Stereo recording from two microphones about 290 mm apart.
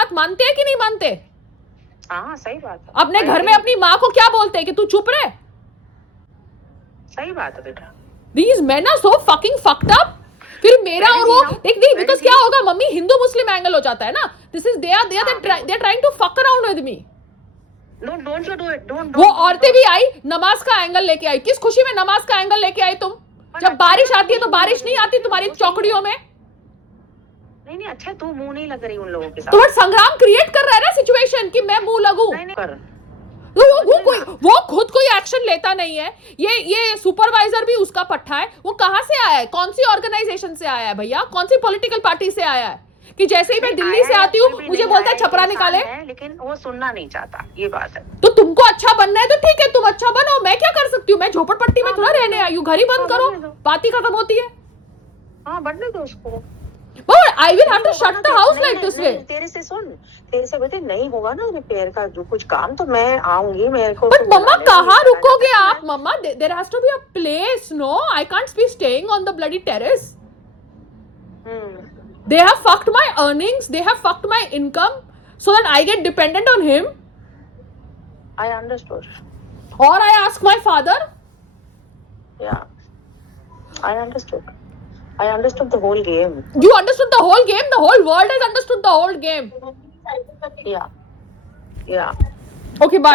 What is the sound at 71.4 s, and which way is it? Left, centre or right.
Vehicle, centre.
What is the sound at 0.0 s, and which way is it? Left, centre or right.
A woman's voice, centre.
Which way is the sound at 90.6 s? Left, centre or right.
Centre.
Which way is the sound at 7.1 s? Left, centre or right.
Centre.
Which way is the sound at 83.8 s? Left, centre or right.
Centre.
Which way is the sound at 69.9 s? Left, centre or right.
Centre.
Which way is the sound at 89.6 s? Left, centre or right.
Centre.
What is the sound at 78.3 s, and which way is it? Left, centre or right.
A woman's voice, centre.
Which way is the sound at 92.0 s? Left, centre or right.
Centre.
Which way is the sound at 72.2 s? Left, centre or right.
Centre.